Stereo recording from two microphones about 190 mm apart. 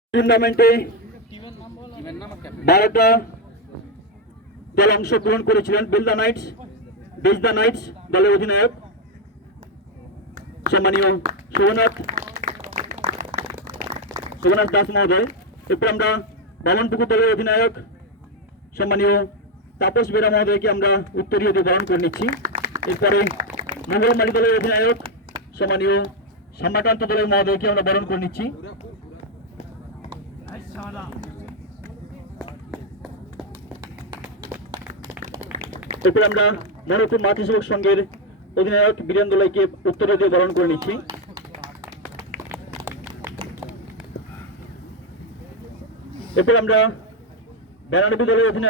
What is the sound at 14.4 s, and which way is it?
A man's voice, 60° left (ahead or behind).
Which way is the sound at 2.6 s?
60° left (ahead or behind).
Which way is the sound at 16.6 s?
55° left (ahead or behind).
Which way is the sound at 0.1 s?
65° left (ahead or behind).